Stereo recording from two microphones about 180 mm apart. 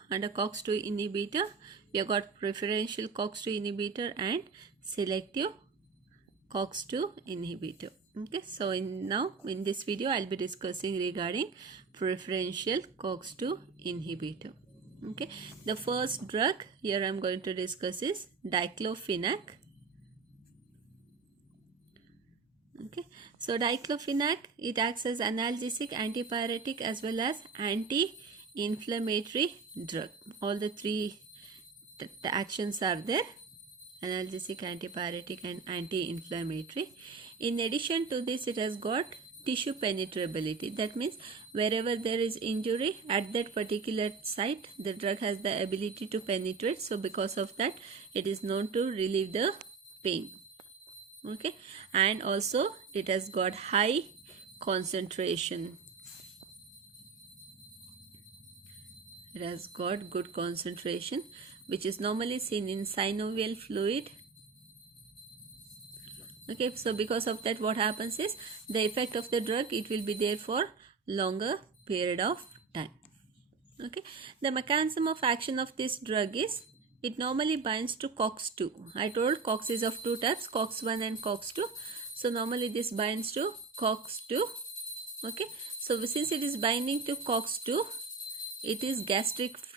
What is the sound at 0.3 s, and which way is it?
Speech, 20° right (ahead or behind).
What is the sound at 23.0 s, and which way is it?
Speech, 25° right (ahead or behind).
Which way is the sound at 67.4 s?
30° right (ahead or behind).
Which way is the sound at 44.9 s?
30° right (ahead or behind).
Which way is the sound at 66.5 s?
30° right (ahead or behind).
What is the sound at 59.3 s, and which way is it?
Speech, 30° right (ahead or behind).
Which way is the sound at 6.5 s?
25° right (ahead or behind).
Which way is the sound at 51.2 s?
30° right (ahead or behind).